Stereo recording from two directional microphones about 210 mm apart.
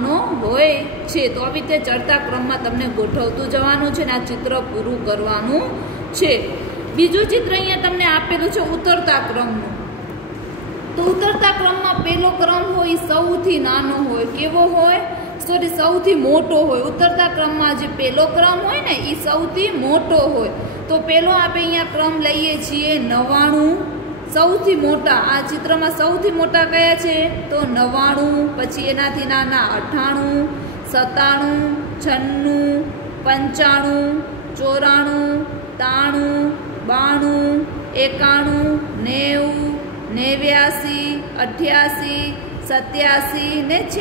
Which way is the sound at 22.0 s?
45° right (ahead or behind).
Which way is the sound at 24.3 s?
45° right (ahead or behind).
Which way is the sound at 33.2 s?
45° right (ahead or behind).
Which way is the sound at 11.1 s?
40° right (ahead or behind).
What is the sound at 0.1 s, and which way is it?
A woman's voice, 45° right (ahead or behind).